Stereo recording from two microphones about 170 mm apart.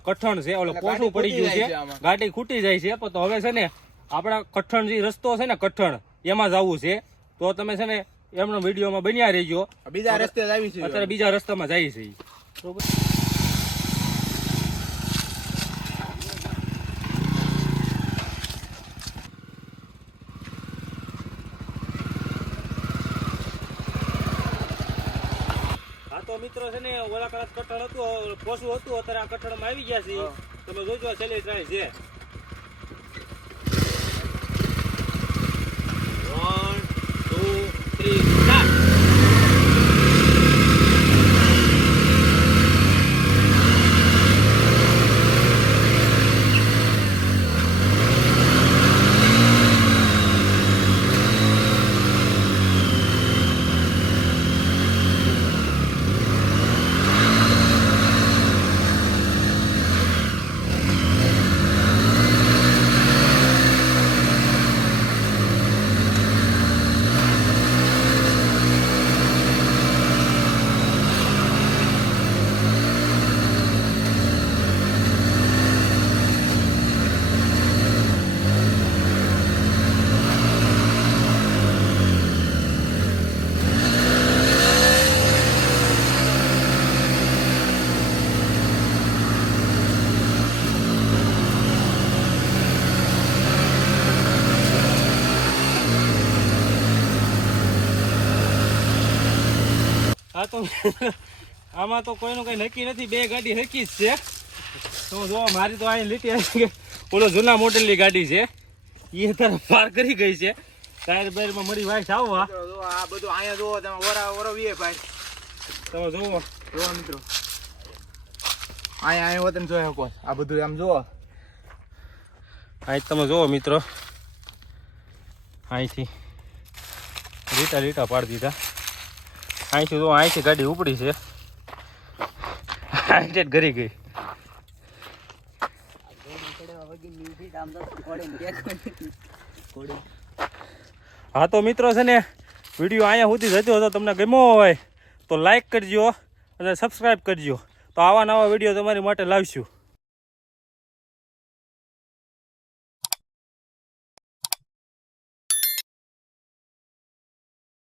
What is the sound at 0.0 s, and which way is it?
Speech, centre (ahead or behind).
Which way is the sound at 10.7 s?
10° right (ahead or behind).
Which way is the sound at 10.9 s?
Centre (ahead or behind).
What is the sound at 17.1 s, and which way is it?
Vehicle, 35° right (ahead or behind).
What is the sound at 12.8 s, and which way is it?
Vehicle, centre (ahead or behind).